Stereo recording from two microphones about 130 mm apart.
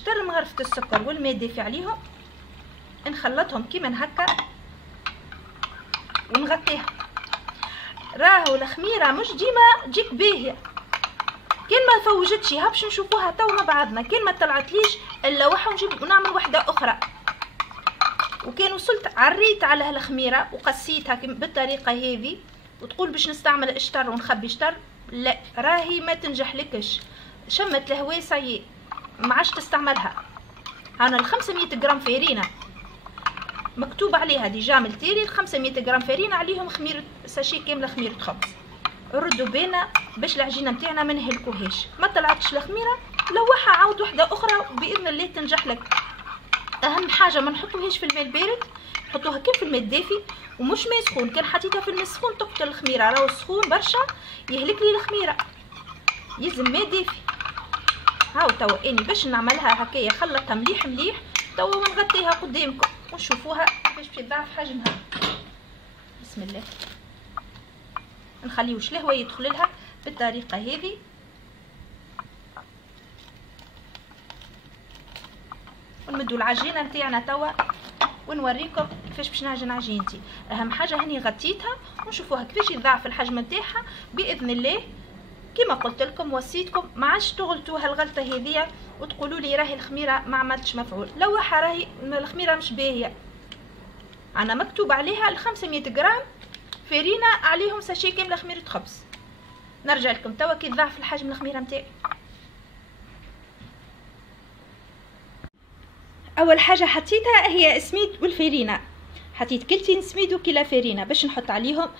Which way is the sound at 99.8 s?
35° left (ahead or behind).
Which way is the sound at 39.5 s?
30° left (ahead or behind).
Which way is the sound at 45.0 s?
30° left (ahead or behind).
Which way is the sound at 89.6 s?
20° left (ahead or behind).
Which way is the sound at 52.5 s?
35° left (ahead or behind).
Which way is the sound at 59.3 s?
30° left (ahead or behind).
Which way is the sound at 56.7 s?
40° left (ahead or behind).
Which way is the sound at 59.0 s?
40° left (ahead or behind).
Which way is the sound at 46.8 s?
30° left (ahead or behind).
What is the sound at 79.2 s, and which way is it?
A woman's voice, 15° left (ahead or behind).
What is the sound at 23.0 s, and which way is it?
A woman's voice, 30° left (ahead or behind).